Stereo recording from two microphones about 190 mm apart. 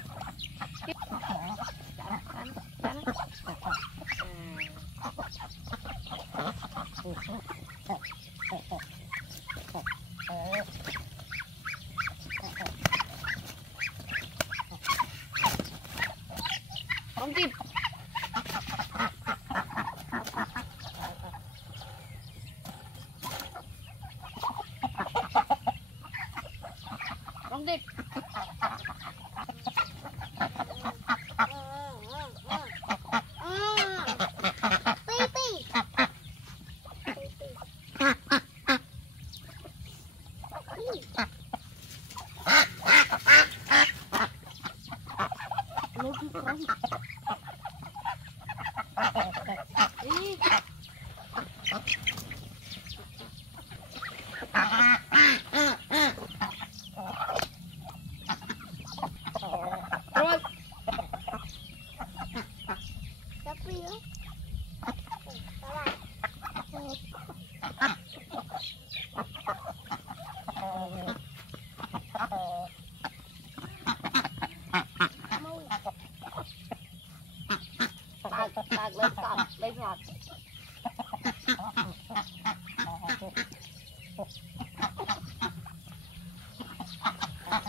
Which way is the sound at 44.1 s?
30° right (ahead or behind).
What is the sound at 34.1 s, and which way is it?
Goose, 30° right (ahead or behind).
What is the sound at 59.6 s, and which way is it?
Fowl, 10° right (ahead or behind).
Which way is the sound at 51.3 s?
20° right (ahead or behind).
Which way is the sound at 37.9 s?
15° right (ahead or behind).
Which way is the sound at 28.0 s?
10° right (ahead or behind).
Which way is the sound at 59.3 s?
20° right (ahead or behind).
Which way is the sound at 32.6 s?
5° right (ahead or behind).